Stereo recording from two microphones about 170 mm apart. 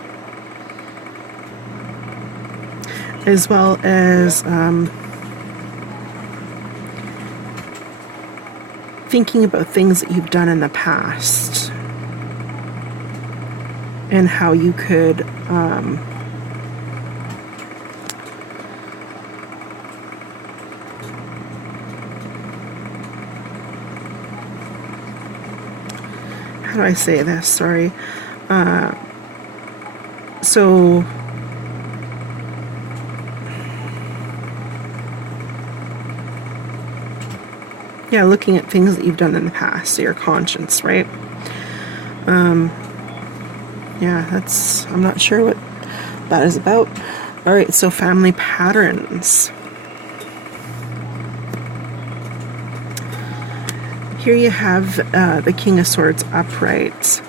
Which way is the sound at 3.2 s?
90° right.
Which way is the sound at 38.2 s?
90° right.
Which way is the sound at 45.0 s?
60° right (ahead or behind).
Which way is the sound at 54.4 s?
75° right (ahead or behind).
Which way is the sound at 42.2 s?
90° right.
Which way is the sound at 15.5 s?
60° right (ahead or behind).